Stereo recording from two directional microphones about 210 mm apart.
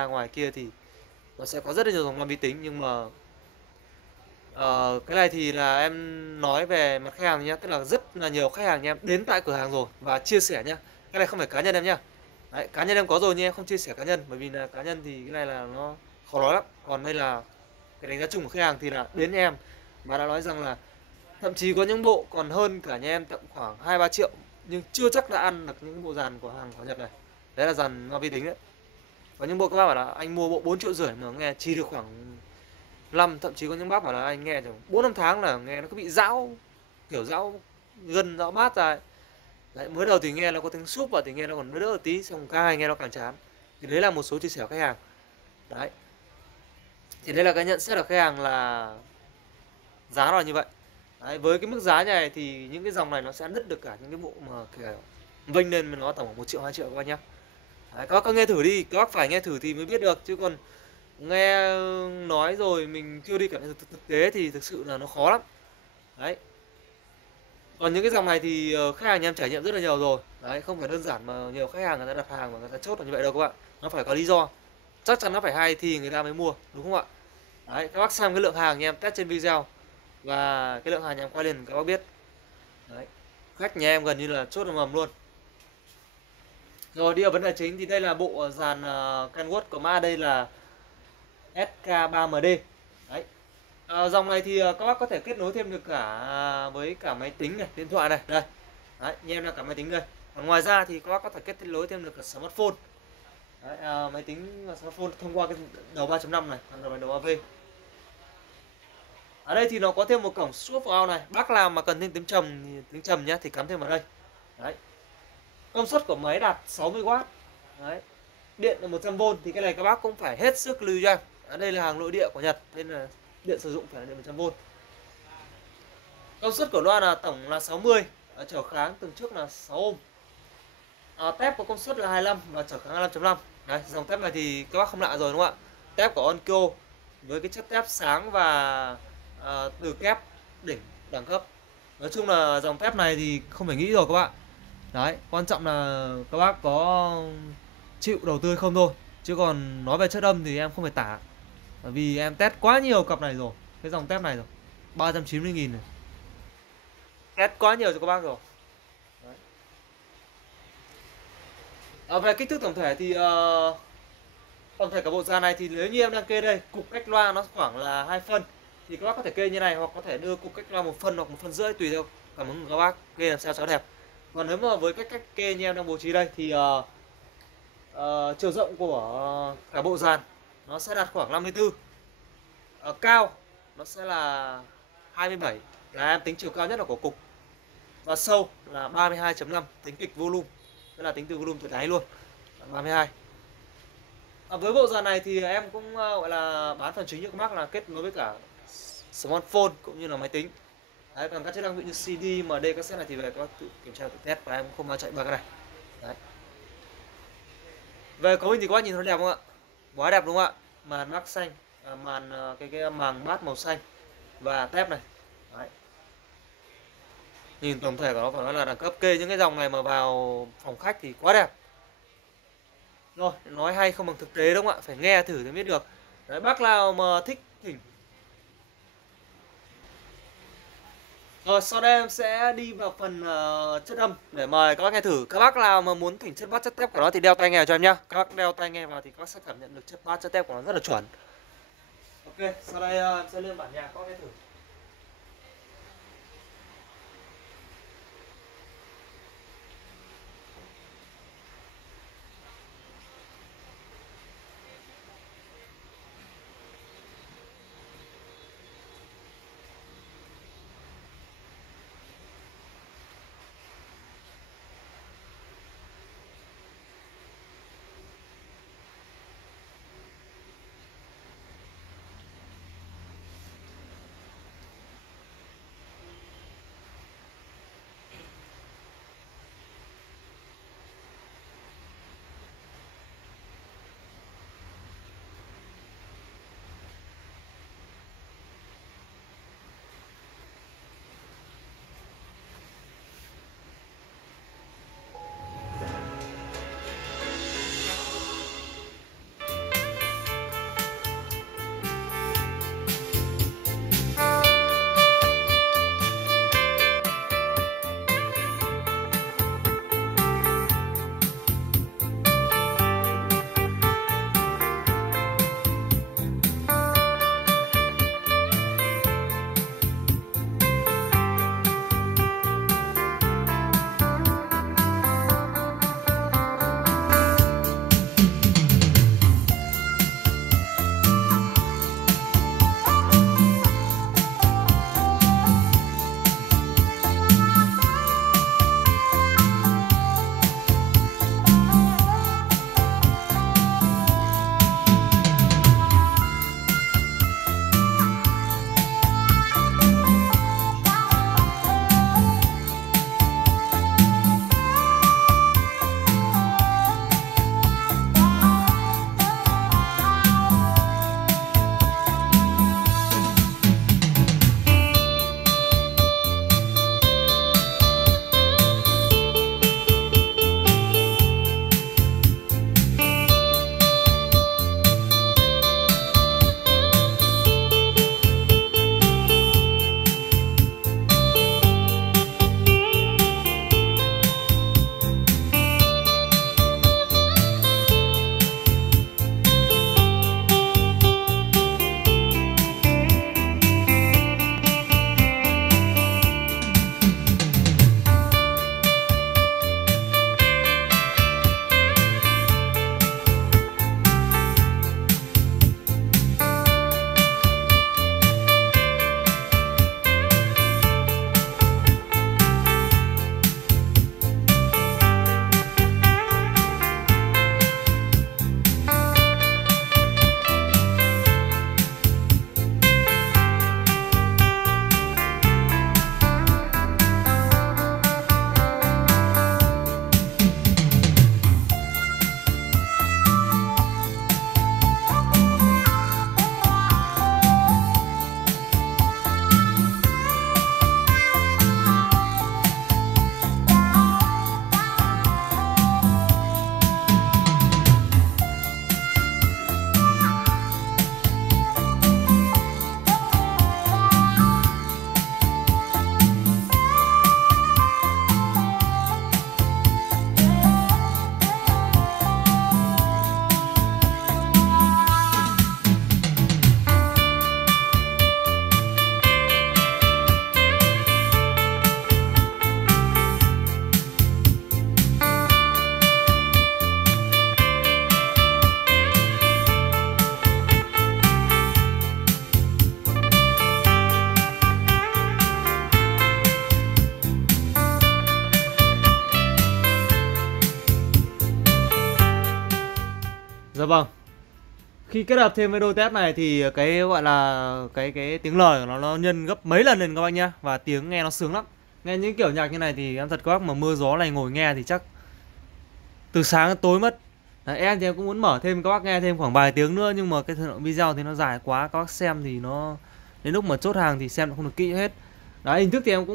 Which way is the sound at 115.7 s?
45° right (ahead or behind).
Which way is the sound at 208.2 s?
55° right (ahead or behind).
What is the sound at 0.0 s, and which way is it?
Speech, 55° right (ahead or behind).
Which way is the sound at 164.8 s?
55° right (ahead or behind).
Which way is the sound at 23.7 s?
55° right (ahead or behind).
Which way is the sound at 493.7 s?
50° right (ahead or behind).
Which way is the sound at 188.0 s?
55° right (ahead or behind).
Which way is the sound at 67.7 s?
55° right (ahead or behind).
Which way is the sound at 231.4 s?
50° right (ahead or behind).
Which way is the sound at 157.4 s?
50° right (ahead or behind).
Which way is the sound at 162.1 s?
55° right (ahead or behind).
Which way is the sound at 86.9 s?
50° right (ahead or behind).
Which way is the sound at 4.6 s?
55° right (ahead or behind).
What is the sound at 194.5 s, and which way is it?
Speech, 55° right (ahead or behind).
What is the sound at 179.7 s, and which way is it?
Speech, 55° right (ahead or behind).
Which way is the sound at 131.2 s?
50° right (ahead or behind).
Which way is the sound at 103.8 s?
45° right (ahead or behind).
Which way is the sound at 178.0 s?
30° right (ahead or behind).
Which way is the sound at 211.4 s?
55° right (ahead or behind).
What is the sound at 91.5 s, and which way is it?
Speech, 45° right (ahead or behind).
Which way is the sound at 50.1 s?
55° right (ahead or behind).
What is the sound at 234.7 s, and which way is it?
Speech, 55° right (ahead or behind).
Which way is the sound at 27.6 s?
55° right (ahead or behind).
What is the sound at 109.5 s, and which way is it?
Speech, 50° right (ahead or behind).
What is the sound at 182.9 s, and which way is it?
Speech, 55° right (ahead or behind).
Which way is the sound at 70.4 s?
50° right (ahead or behind).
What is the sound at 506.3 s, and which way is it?
Speech, 50° right (ahead or behind).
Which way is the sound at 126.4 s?
55° right (ahead or behind).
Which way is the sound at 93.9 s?
55° right (ahead or behind).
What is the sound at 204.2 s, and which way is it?
Speech, 55° right (ahead or behind).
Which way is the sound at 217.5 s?
55° right (ahead or behind).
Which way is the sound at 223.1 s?
55° right (ahead or behind).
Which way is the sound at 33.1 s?
55° right (ahead or behind).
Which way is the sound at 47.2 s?
55° right (ahead or behind).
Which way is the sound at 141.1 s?
50° right (ahead or behind).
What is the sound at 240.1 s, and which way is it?
Speech, 55° right (ahead or behind).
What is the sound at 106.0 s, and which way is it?
Speech, 55° right (ahead or behind).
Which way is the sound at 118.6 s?
40° right (ahead or behind).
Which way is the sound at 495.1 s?
45° right (ahead or behind).